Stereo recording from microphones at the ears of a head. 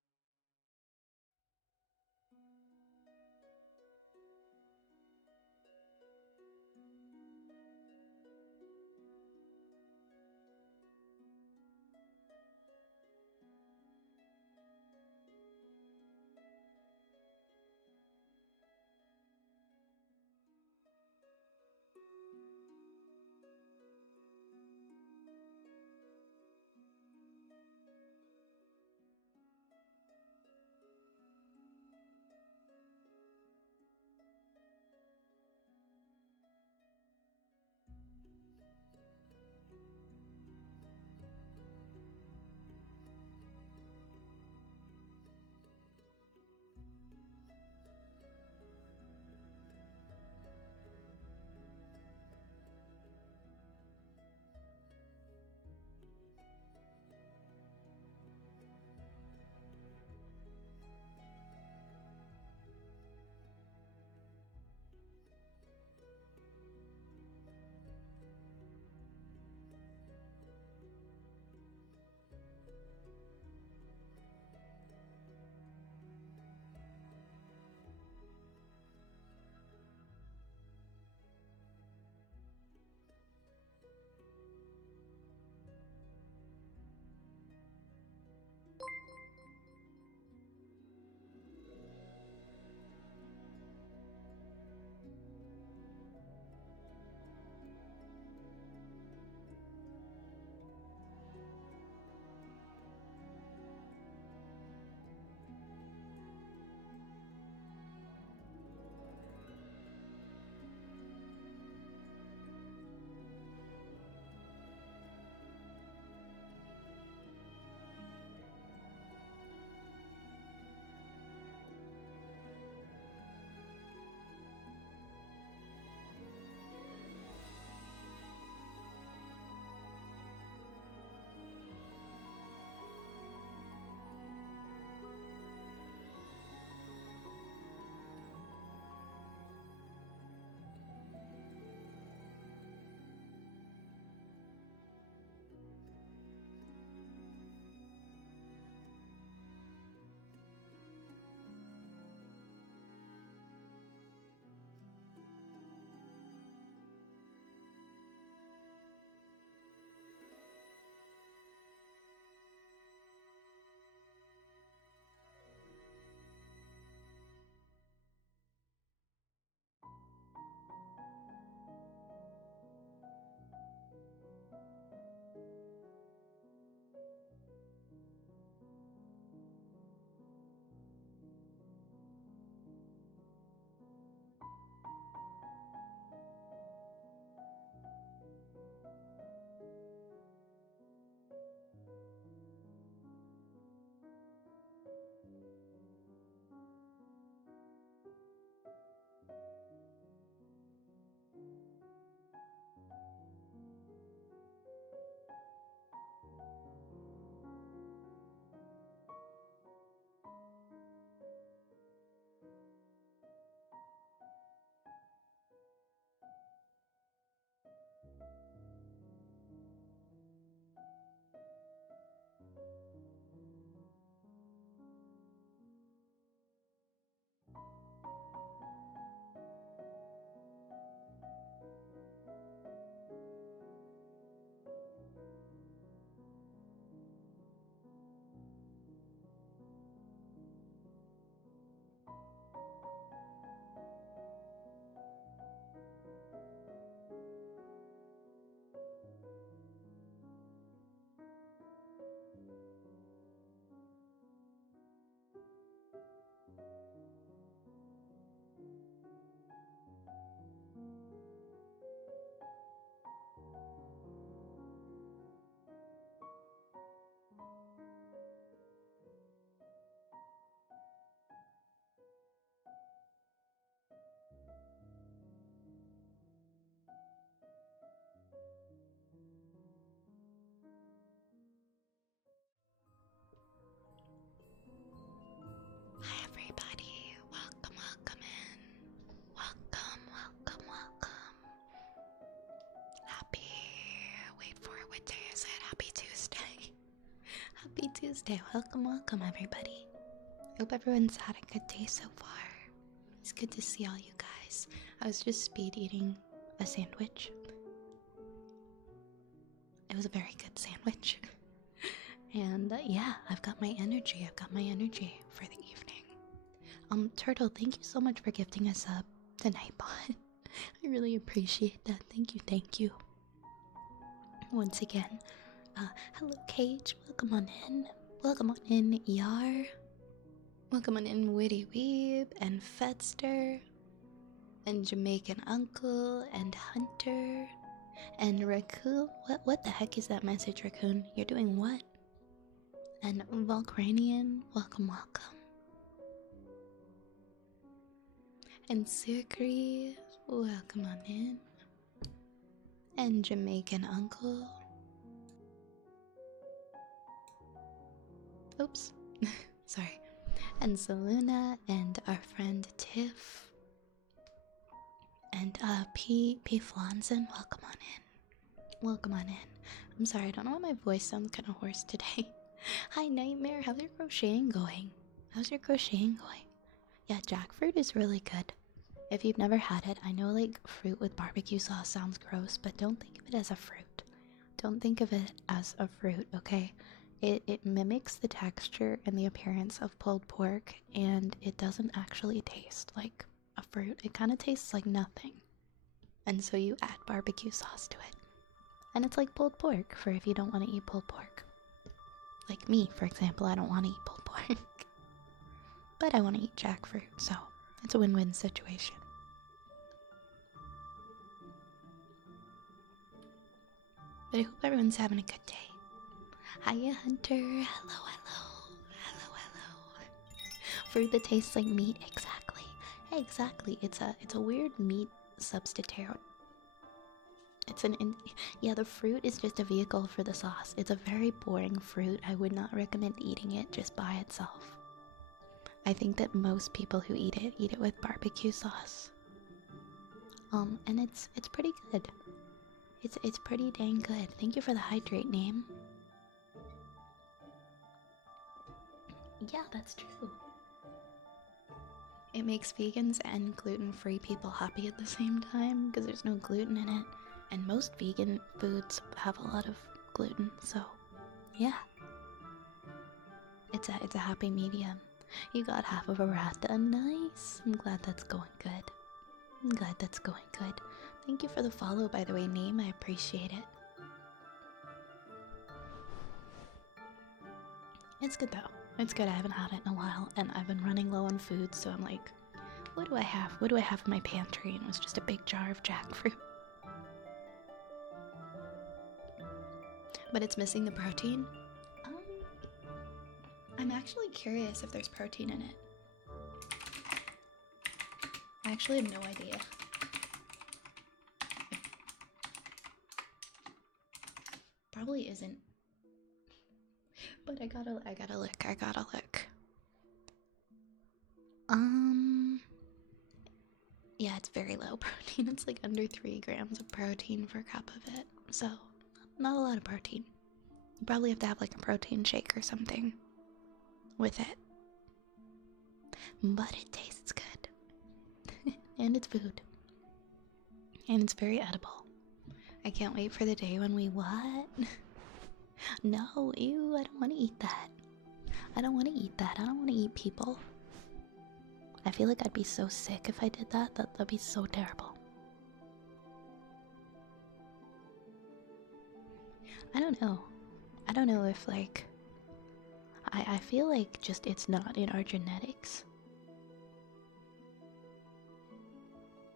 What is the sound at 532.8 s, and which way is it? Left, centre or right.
A woman's voice, left.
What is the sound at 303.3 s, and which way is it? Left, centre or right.
Speech, left.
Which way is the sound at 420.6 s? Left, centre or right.
Left.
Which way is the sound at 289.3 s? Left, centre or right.
Right.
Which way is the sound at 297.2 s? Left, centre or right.
Left.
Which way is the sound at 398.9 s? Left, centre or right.
Left.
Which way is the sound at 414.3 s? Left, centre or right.
Right.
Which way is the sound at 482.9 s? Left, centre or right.
Right.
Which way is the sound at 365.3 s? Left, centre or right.
Right.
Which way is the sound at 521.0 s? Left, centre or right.
Right.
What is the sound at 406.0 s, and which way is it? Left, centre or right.
Speech, right.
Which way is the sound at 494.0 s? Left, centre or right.
Left.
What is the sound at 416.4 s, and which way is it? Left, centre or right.
Whispering, left.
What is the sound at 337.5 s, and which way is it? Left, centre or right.
Speech, right.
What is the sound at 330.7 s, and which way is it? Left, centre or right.
Speech, right.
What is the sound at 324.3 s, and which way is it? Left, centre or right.
Speech, left.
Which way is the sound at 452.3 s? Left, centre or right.
Left.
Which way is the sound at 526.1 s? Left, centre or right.
Right.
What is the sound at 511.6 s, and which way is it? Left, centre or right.
Humming, right.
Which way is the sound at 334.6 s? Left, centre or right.
Left.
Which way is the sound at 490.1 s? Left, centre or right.
Left.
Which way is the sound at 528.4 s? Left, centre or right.
Left.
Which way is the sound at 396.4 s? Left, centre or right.
Right.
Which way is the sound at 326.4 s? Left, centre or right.
Left.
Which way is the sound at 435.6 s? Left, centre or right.
Right.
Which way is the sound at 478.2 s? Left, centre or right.
Left.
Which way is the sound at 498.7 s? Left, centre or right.
Left.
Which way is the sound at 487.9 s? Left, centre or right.
Right.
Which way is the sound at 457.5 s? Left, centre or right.
Right.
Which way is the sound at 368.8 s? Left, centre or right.
Left.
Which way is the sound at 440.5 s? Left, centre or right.
Left.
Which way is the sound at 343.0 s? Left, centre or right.
Left.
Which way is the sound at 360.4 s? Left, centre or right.
Left.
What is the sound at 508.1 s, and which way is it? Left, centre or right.
Speech, right.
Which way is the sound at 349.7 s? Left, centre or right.
Left.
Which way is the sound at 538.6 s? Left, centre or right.
Left.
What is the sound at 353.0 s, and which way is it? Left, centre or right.
Speech, right.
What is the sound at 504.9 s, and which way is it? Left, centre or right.
A woman's voice, left.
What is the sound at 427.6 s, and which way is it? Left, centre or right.
A woman's voice, left.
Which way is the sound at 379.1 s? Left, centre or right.
Left.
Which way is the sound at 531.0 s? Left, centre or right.
Right.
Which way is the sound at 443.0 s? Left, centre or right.
Left.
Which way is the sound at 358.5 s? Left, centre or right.
Right.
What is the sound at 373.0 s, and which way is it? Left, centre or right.
A woman's voice, left.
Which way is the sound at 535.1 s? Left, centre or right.
Right.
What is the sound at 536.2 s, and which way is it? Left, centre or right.
A woman's voice, right.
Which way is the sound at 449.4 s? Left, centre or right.
Left.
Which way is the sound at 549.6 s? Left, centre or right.
Left.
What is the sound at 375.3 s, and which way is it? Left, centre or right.
A woman's voice, right.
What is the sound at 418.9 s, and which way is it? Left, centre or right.
Music, right.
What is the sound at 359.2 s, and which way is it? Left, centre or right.
Music, right.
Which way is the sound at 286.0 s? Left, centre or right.
Left.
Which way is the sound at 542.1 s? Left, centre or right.
Right.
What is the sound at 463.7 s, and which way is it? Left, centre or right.
Speech, left.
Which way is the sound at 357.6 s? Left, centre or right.
Left.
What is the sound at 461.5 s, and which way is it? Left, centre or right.
Speech, left.